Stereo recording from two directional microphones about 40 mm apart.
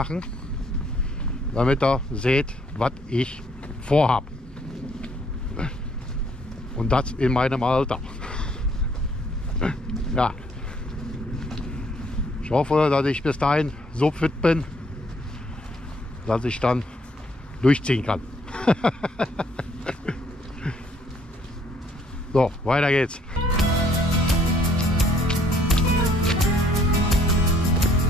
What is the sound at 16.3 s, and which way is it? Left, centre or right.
Speech, left.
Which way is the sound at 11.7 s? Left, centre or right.
Left.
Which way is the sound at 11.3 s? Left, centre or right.
Centre.